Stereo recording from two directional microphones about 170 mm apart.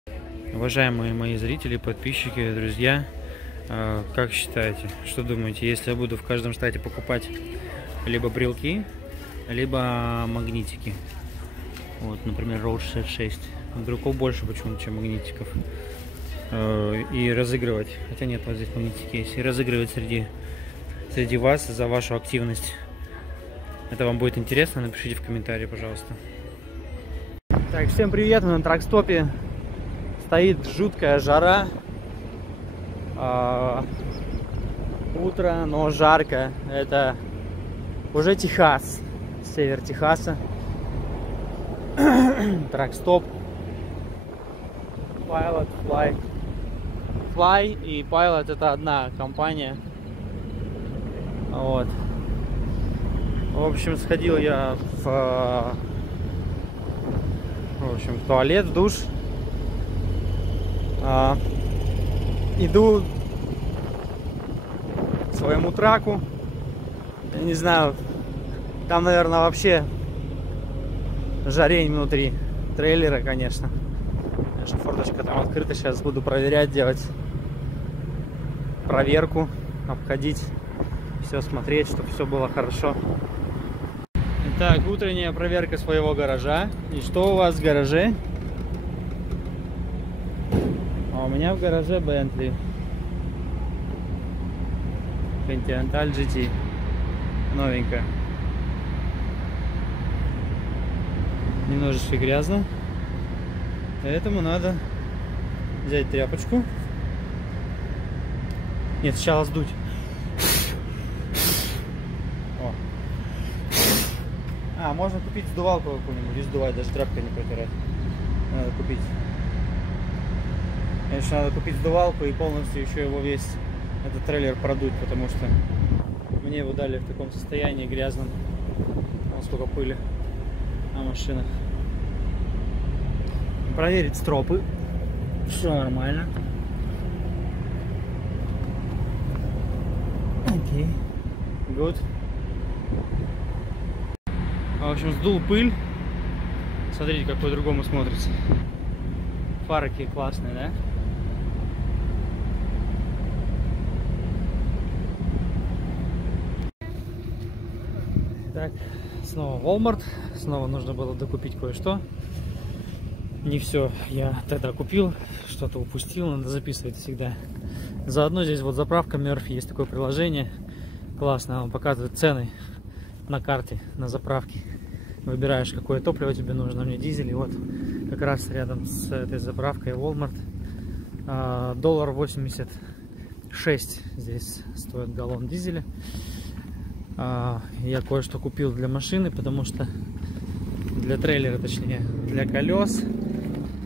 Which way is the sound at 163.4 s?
45° left (ahead or behind).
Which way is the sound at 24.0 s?
5° right (ahead or behind).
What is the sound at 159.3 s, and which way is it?
Speech, 35° left (ahead or behind).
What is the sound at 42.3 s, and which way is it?
Speech, 5° left (ahead or behind).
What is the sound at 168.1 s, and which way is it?
Speech, 25° left (ahead or behind).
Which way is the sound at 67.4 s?
15° left (ahead or behind).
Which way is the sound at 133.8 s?
15° left (ahead or behind).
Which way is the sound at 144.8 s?
5° right (ahead or behind).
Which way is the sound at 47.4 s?
25° right (ahead or behind).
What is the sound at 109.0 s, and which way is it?
Speech, 30° left (ahead or behind).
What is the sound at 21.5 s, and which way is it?
Speech, centre (ahead or behind).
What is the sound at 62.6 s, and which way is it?
Speech, 10° left (ahead or behind).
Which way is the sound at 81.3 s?
10° left (ahead or behind).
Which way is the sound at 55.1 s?
10° left (ahead or behind).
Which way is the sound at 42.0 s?
15° left (ahead or behind).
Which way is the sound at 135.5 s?
25° left (ahead or behind).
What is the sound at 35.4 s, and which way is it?
Speech, centre (ahead or behind).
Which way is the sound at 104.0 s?
35° left (ahead or behind).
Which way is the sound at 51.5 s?
10° right (ahead or behind).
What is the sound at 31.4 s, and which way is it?
Speech, 30° left (ahead or behind).